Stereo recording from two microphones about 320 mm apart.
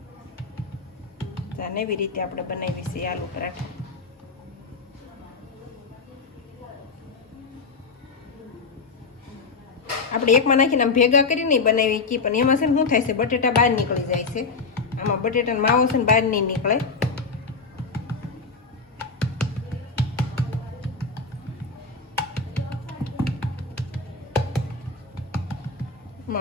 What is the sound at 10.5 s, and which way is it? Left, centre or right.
A woman's voice, left.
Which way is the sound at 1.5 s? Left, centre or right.
Left.